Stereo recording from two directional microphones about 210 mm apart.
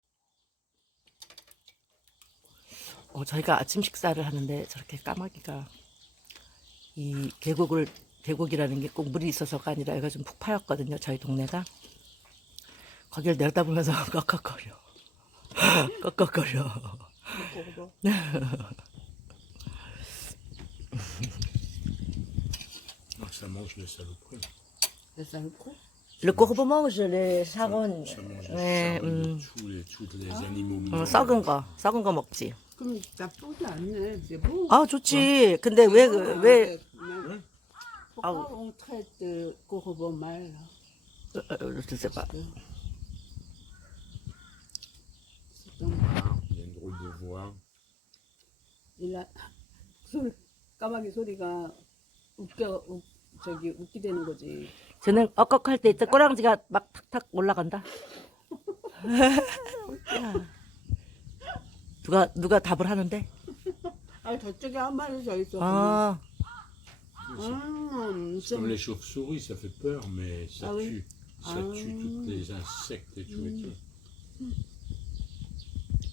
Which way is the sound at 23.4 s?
25° left (ahead or behind).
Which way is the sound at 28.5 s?
15° left (ahead or behind).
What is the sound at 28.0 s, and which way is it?
Speech, 30° left (ahead or behind).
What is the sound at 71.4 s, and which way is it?
Speech, 25° left (ahead or behind).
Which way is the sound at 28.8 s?
Centre (ahead or behind).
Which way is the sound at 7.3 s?
10° right (ahead or behind).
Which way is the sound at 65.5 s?
5° right (ahead or behind).